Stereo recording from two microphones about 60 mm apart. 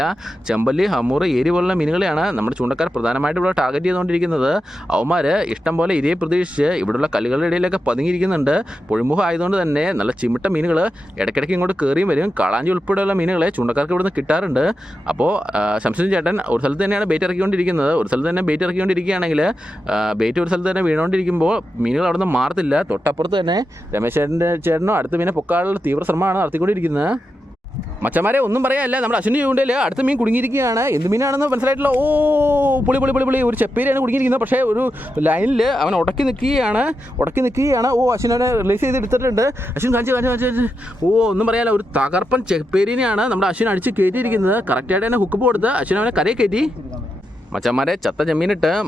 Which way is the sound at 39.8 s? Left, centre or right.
Right.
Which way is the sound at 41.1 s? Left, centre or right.
Centre.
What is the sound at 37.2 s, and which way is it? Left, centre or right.
Speech, right.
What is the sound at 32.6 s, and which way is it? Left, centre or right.
A man's voice, right.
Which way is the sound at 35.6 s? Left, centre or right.
Centre.